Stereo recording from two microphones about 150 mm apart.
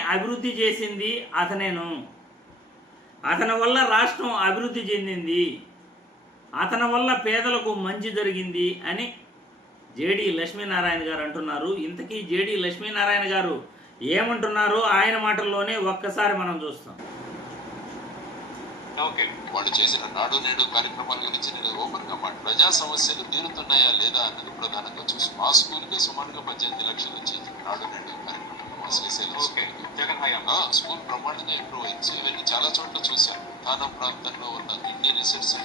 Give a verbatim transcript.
అభివృద్ధి చేసింది అతనేను, అతని వల్ల రాష్ట్రం అభివృద్ధి చెందింది, అతని వల్ల పేదలకు మంచి జరిగింది అని జేడి లక్ష్మీనారాయణ గారు అంటున్నారు. ఇంతకీ జేడి లక్ష్మీనారాయణ గారు ఏమంటున్నారు ఆయన మాటల్లోనే ఒక్కసారి మనం చూస్తాం. ఓకే, వాళ్ళు చేసిన నాడు నేడు కార్యక్రమాల గురించి నేను ఓపెన్ గా మాట ప్రజా సమస్యలు తీరుతున్నాయా లేదా అన్నది ప్రధానంగా చూసి మా స్కూల్ కి సుమారుగా పద్దెనిమిది లక్షలు వచ్చేది నాడు నేడు కార్యక్రమం శ్రీశైలం స్కూల్ బ్రహ్మాండంగా ఇంప్రూవ్ అయింది. ఇవన్నీ చాలా చోట్ల చూశాను. తానా ప్రాంతంలో ఉన్న ఇండియన్ రీసెర్చ్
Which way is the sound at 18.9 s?
30° left (ahead or behind).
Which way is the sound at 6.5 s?
5° left (ahead or behind).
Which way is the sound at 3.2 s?
Centre (ahead or behind).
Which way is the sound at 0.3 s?
5° left (ahead or behind).